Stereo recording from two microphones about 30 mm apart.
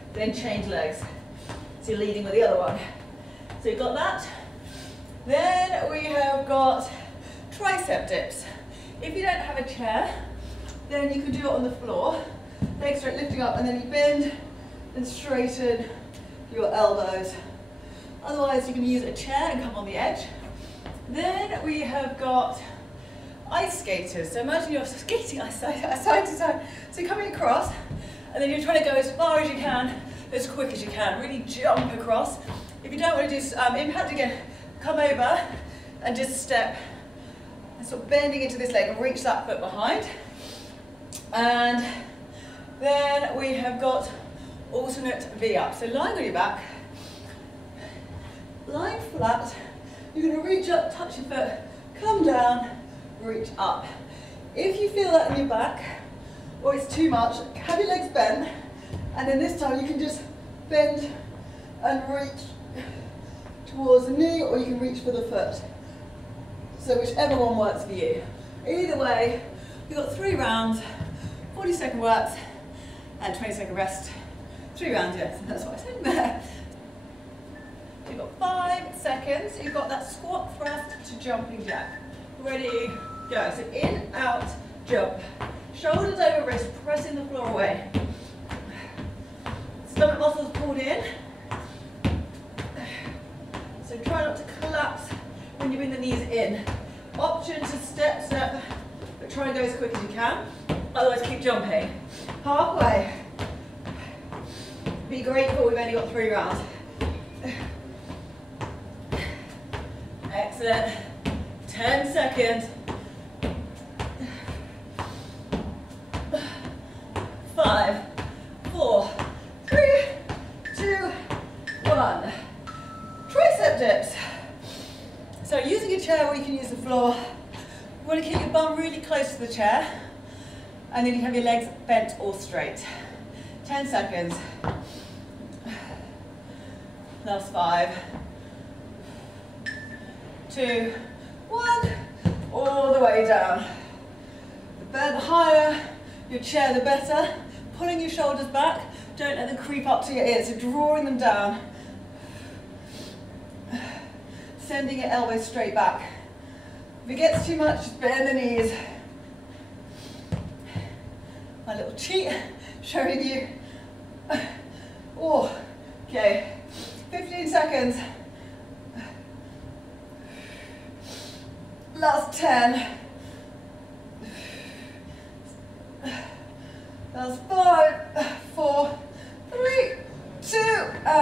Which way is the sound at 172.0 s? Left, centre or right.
Centre.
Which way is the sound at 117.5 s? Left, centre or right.
Centre.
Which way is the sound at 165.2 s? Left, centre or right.
Centre.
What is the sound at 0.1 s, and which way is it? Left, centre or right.
A man's voice, centre.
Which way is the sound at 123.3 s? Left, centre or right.
Centre.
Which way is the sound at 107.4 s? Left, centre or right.
Centre.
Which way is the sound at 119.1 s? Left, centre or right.
Centre.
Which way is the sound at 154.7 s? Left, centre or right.
Centre.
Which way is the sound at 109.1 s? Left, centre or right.
Centre.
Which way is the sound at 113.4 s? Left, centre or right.
Centre.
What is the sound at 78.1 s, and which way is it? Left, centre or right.
A woman's voice, centre.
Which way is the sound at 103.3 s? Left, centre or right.
Centre.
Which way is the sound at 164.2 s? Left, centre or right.
Centre.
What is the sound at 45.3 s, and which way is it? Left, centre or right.
A woman's voice, centre.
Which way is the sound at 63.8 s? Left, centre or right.
Centre.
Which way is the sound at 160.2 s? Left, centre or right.
Centre.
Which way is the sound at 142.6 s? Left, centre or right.
Centre.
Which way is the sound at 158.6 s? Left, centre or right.
Centre.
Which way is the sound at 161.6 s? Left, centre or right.
Centre.